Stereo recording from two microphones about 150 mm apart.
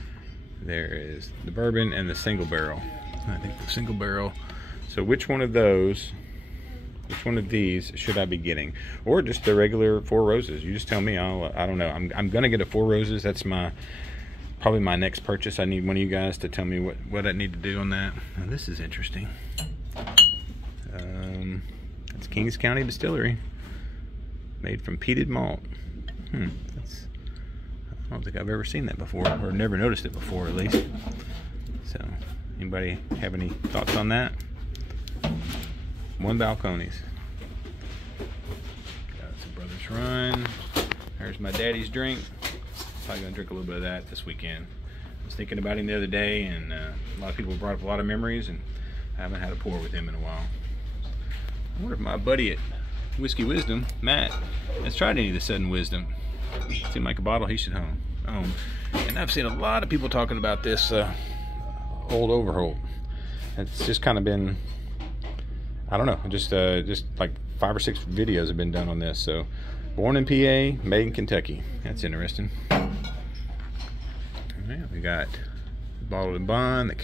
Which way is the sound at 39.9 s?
5° right (ahead or behind).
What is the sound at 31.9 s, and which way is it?
Speech, 20° right (ahead or behind).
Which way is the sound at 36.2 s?
25° right (ahead or behind).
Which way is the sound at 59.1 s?
10° right (ahead or behind).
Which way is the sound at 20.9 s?
25° right (ahead or behind).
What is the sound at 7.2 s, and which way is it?
Speech, 5° right (ahead or behind).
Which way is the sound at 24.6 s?
20° right (ahead or behind).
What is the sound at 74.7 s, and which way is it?
Speech, 10° right (ahead or behind).